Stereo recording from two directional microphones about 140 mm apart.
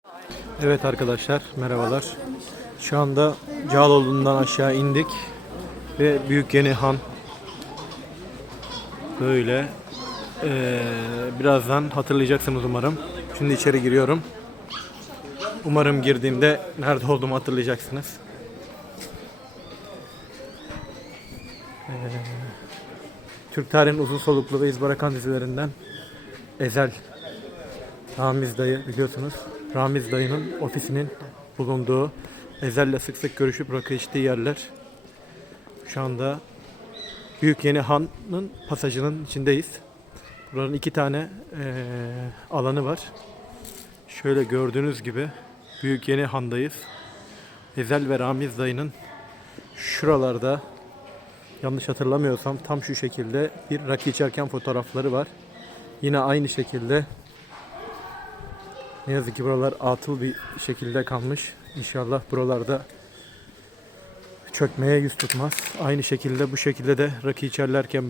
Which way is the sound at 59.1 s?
15° right (ahead or behind).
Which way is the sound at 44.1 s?
Centre (ahead or behind).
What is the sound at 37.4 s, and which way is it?
Speech, 10° right (ahead or behind).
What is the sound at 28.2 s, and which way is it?
A man's voice, 20° right (ahead or behind).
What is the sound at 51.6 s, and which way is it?
Speech, 15° right (ahead or behind).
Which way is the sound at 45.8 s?
5° left (ahead or behind).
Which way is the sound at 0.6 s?
10° right (ahead or behind).